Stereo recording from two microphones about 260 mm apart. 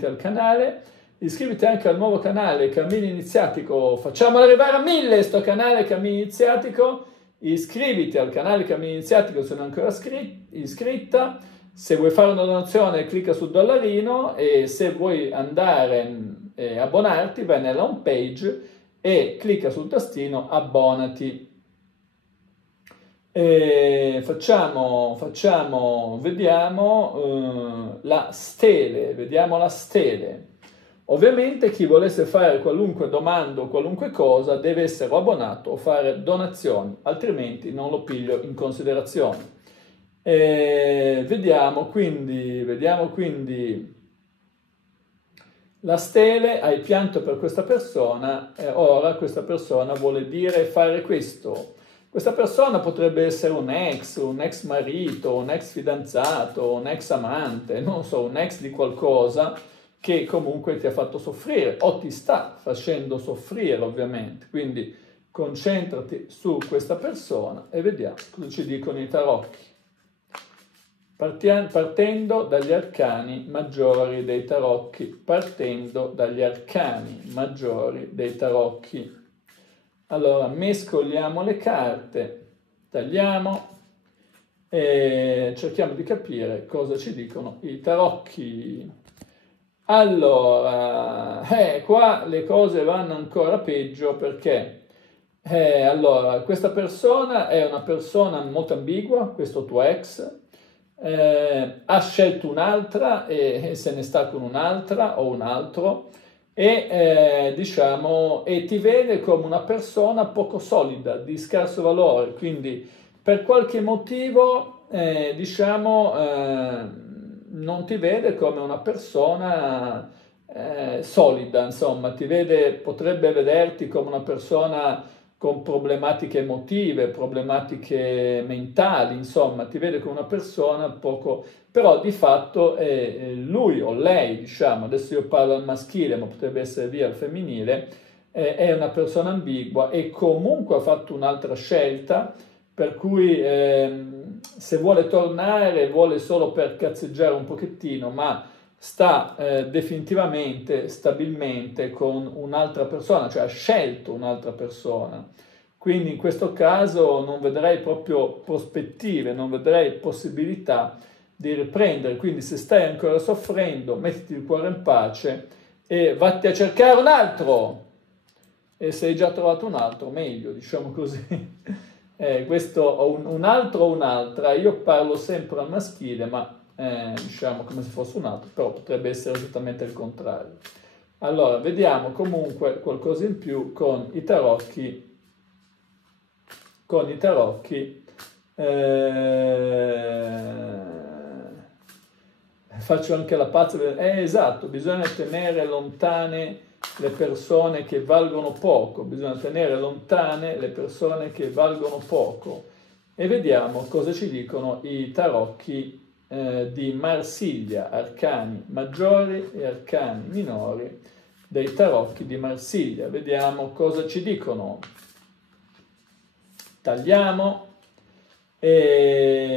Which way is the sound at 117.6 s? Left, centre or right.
Centre.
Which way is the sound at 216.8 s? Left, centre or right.
Centre.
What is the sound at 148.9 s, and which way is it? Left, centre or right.
Speech, centre.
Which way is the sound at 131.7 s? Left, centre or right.
Centre.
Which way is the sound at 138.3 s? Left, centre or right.
Centre.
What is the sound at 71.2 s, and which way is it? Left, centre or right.
Speech, centre.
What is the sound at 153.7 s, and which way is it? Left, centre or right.
Speech, centre.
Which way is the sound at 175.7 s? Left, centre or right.
Centre.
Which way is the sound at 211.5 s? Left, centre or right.
Centre.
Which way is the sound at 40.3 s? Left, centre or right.
Centre.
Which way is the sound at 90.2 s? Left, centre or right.
Centre.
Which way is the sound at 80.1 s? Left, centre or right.
Centre.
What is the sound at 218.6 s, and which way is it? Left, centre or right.
A man's voice, centre.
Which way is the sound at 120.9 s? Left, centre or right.
Centre.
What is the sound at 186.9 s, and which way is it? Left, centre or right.
Speech, centre.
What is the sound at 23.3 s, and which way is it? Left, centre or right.
Speech, centre.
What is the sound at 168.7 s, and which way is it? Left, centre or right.
Speech, centre.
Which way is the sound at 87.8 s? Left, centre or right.
Centre.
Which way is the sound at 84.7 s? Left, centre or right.
Centre.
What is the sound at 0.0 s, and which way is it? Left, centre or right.
Speech, centre.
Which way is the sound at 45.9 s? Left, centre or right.
Centre.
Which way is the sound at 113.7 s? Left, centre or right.
Centre.